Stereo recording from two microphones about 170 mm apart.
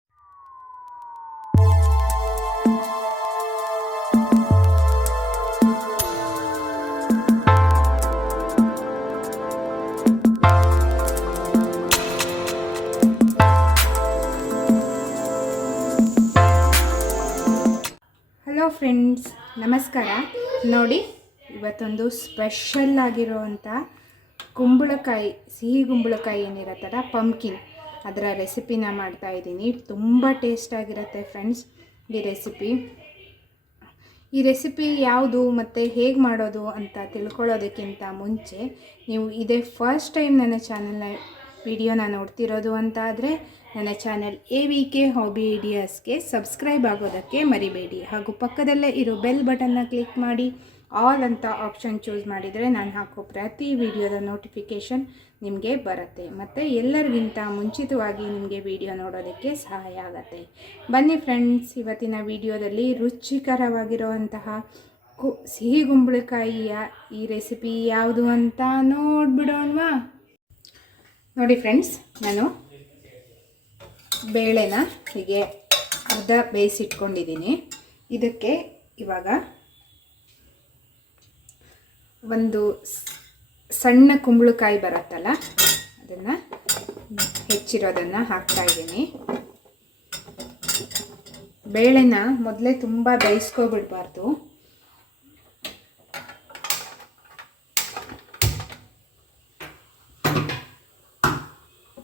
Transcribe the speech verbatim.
Hello friends, ನಮಸ್ಕಾರ. ನೋಡಿ, ಇವತ್ತೊಂದು ಸ್ಪೆಷಲ್ ಆಗಿರೋವಂಥ ಕುಂಬಳಕಾಯಿ, ಸಿಹಿ ಕುಂಬಳಕಾಯಿ ಏನಿರುತ್ತಲ್ಲ, ಪಂಪ್ಕಿನ್, ಅದರ ರೆಸಿಪಿನ ಮಾಡ್ತಾಯಿದ್ದೀನಿ. ತುಂಬ ಟೇಸ್ಟಾಗಿರುತ್ತೆ ಫ್ರೆಂಡ್ಸ್ ಈ ರೆಸಿಪಿ. ಈ ರೆಸಿಪಿ ಯಾವುದು ಮತ್ತು ಹೇಗೆ ಮಾಡೋದು ಅಂತ ತಿಳ್ಕೊಳ್ಳೋದಕ್ಕಿಂತ ಮುಂಚೆ, ನೀವು ಇದೇ ಫಸ್ಟ್ ಟೈಮ್ ನನ್ನ ಚಾನಲ್ನ ವಿಡಿಯೋನ ನೋಡ್ತಿರೋದು ಅಂತ ಆದರೆ ನನ್ನ channel A V K hobby ಐಡಿಯಾಸ್ಗೆ subscribe ಆಗೋದಕ್ಕೆ ಮರಿಬೇಡಿ. ಹಾಗೂ ಪಕ್ಕದಲ್ಲೇ ಇರೋ ಬೆಲ್ ಬಟನ್ನ ಕ್ಲಿಕ್ ಮಾಡಿ ಆಲ್ ಅಂತ ಆಪ್ಷನ್ ಚೂಸ್ ಮಾಡಿದರೆ ನಾನು ಹಾಕೋ ಪ್ರತಿ ವಿಡಿಯೋದ ನೋಟಿಫಿಕೇಷನ್ ನಿಮಗೆ ಬರುತ್ತೆ ಮತ್ತು ಎಲ್ಲರಿಗಿಂತ ಮುಂಚಿತವಾಗಿ ನಿಮಗೆ ವಿಡಿಯೋ ನೋಡೋದಕ್ಕೆ ಸಹಾಯ ಆಗುತ್ತೆ. ಬನ್ನಿ ಫ್ರೆಂಡ್ಸ್, ಇವತ್ತಿನ ವಿಡಿಯೋದಲ್ಲಿ ರುಚಿಕರವಾಗಿರುವಂತಹ ಕು ಸಿಹಿ ಕುಂಬಳಕಾಯಿಯ ಈ ರೆಸಿಪಿ ಯಾವುದು ಅಂತ ನೋಡಿಬಿಡೋಣವಾ? ನೋಡಿ ಫ್ರೆಂಡ್ಸ್, ನಾನು ಬೇಳೆನ ಹೀಗೆ ಅರ್ಧ ಬೇಯಿಸಿಟ್ಕೊಂಡಿದ್ದೀನಿ. ಇದಕ್ಕೆ ಇವಾಗ ಒಂದು ಸಣ್ಣ ಕುಂಬಳಕಾಯಿ ಬರುತ್ತಲ್ಲ, ಅದನ್ನು ಹೆಚ್ಚಿರೋದನ್ನು ಹಾಕ್ತಾಯಿದ್ದೀನಿ. ಬೇಳೆನ ಮೊದಲೇ ತುಂಬ ಬೇಯಿಸ್ಕೊಬಿಡ್ಬಾರ್ದು.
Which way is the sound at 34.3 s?
20° left (ahead or behind).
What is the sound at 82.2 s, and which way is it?
A woman's voice, 25° left (ahead or behind).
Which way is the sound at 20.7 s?
30° left (ahead or behind).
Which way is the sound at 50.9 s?
30° left (ahead or behind).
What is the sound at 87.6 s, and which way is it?
A woman's voice, 30° left (ahead or behind).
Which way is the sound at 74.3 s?
25° left (ahead or behind).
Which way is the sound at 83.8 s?
30° left (ahead or behind).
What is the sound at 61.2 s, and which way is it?
A woman's voice, 25° left (ahead or behind).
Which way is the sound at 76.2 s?
25° left (ahead or behind).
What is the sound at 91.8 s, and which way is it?
A woman's voice, 25° left (ahead or behind).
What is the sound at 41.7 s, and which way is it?
A woman's voice, 20° left (ahead or behind).